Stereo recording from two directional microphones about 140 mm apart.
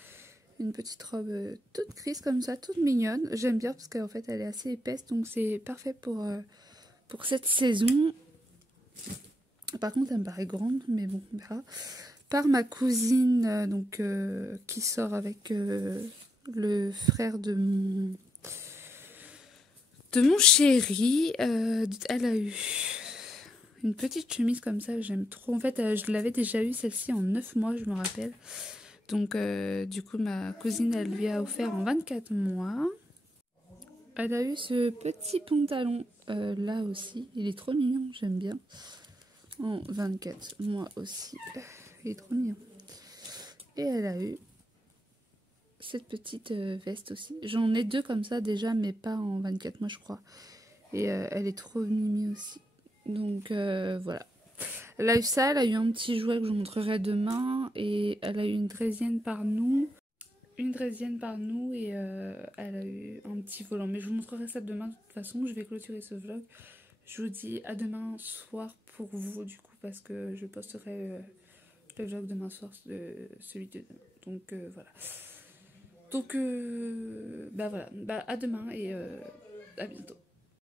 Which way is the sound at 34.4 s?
35° right (ahead or behind).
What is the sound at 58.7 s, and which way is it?
Speech, 10° right (ahead or behind).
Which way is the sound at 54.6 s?
15° right (ahead or behind).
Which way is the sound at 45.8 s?
35° right (ahead or behind).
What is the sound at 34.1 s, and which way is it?
Speech, 10° right (ahead or behind).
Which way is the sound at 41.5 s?
20° right (ahead or behind).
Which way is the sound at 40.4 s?
35° right (ahead or behind).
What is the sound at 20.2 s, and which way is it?
A woman's voice, 5° left (ahead or behind).